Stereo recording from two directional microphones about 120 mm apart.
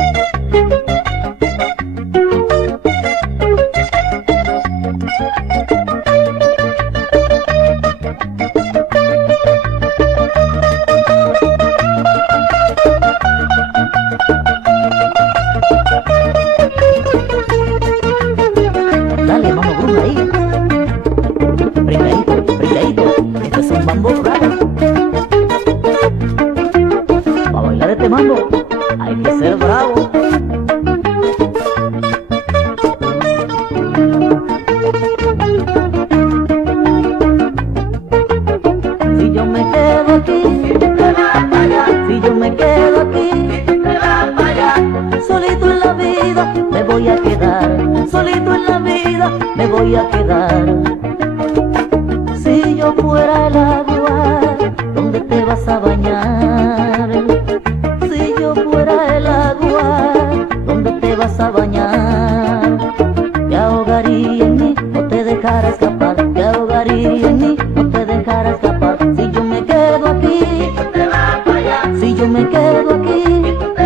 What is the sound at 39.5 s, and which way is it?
Music, 20° left (ahead or behind).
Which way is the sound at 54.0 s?
15° left (ahead or behind).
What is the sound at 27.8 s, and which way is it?
Music, 25° left (ahead or behind).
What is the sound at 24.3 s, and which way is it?
Music, 10° left (ahead or behind).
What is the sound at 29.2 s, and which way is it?
Music, 20° left (ahead or behind).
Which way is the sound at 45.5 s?
20° left (ahead or behind).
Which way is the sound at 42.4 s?
20° left (ahead or behind).